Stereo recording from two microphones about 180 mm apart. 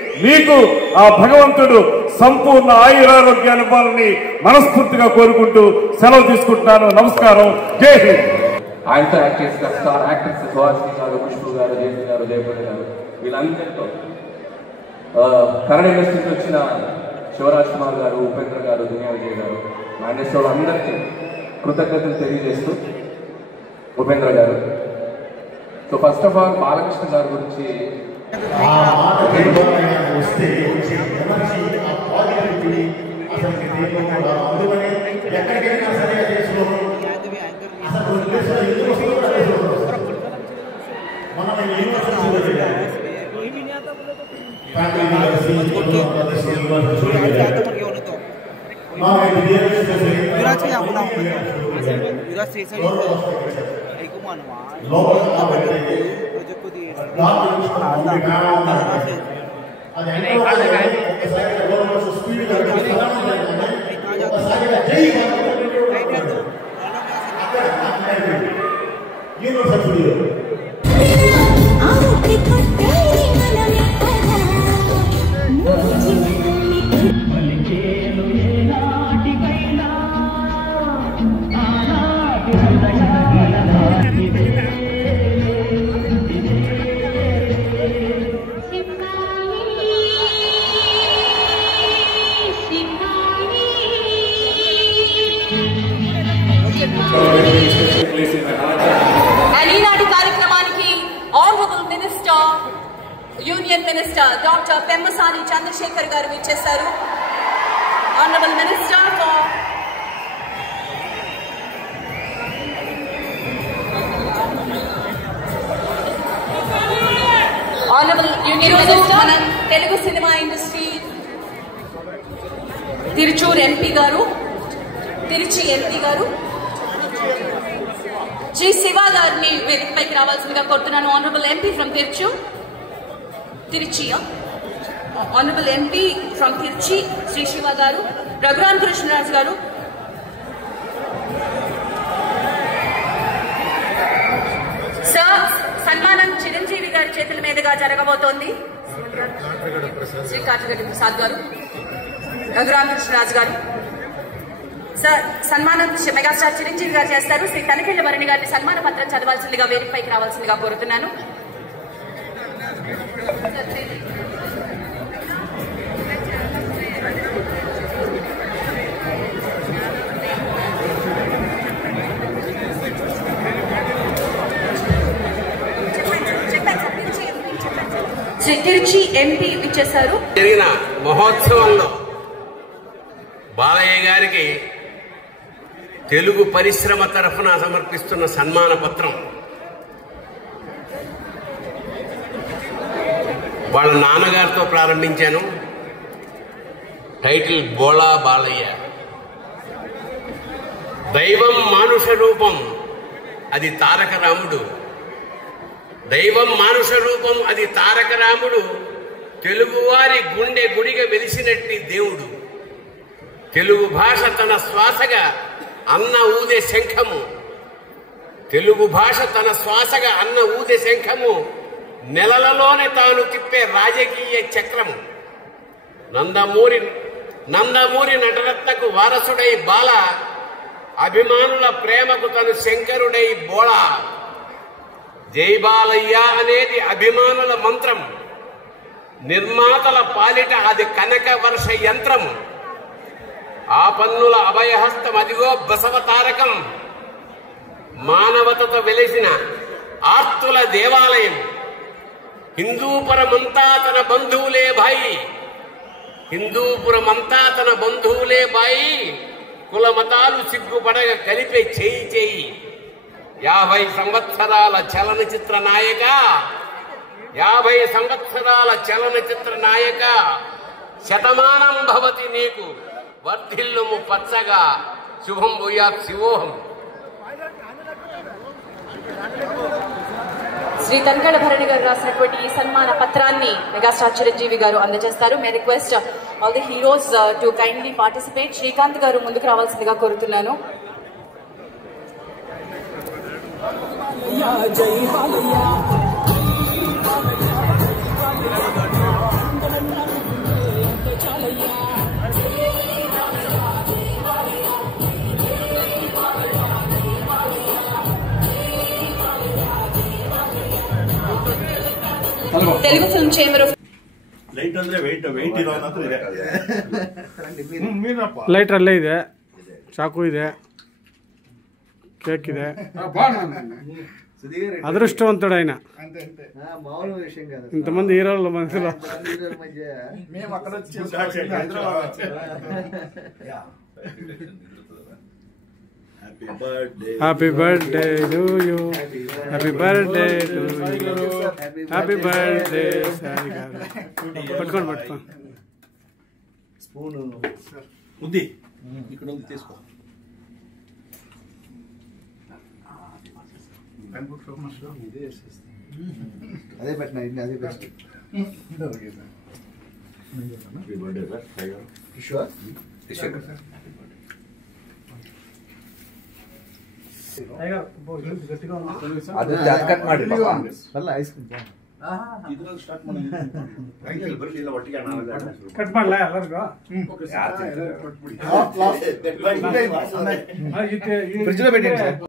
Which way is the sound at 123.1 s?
30° right (ahead or behind).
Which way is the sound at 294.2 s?
20° right (ahead or behind).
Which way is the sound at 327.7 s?
Centre (ahead or behind).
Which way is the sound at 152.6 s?
45° right (ahead or behind).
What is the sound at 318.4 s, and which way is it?
Speech, 5° left (ahead or behind).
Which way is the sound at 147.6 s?
45° right (ahead or behind).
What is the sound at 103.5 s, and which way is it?
A woman's voice, 30° right (ahead or behind).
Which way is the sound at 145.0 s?
45° right (ahead or behind).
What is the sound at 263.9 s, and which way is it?
A man's voice, 35° right (ahead or behind).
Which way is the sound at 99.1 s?
20° right (ahead or behind).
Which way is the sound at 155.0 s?
50° right (ahead or behind).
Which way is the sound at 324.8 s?
Centre (ahead or behind).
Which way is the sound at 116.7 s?
30° right (ahead or behind).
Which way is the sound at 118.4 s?
25° right (ahead or behind).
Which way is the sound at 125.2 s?
25° right (ahead or behind).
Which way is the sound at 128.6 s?
30° right (ahead or behind).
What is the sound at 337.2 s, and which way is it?
Music, centre (ahead or behind).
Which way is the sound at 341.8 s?
Centre (ahead or behind).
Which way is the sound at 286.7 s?
25° right (ahead or behind).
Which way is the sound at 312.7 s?
30° right (ahead or behind).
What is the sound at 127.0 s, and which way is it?
Chatter, 25° right (ahead or behind).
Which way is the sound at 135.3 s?
35° right (ahead or behind).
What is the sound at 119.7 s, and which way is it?
A woman's voice, 30° right (ahead or behind).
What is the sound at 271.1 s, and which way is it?
A woman's voice, 25° right (ahead or behind).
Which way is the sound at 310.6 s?
35° right (ahead or behind).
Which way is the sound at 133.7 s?
30° right (ahead or behind).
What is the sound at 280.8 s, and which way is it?
A woman's voice, 20° right (ahead or behind).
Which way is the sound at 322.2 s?
Centre (ahead or behind).